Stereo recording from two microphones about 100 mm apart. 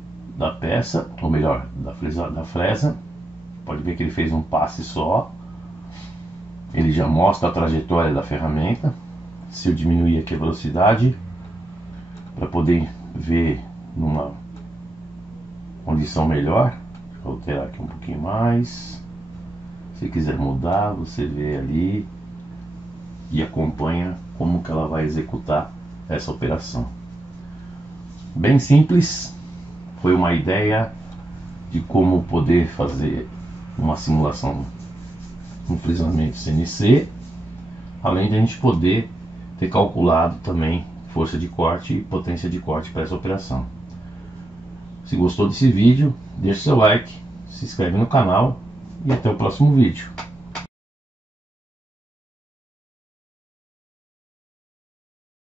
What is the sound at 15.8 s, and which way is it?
Speech, 30° left (ahead or behind).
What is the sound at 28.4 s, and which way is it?
Speech, 20° left (ahead or behind).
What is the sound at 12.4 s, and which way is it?
Speech, 25° left (ahead or behind).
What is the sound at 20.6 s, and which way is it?
Speech, 20° left (ahead or behind).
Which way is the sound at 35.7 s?
20° left (ahead or behind).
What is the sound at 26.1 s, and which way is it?
Speech, 25° left (ahead or behind).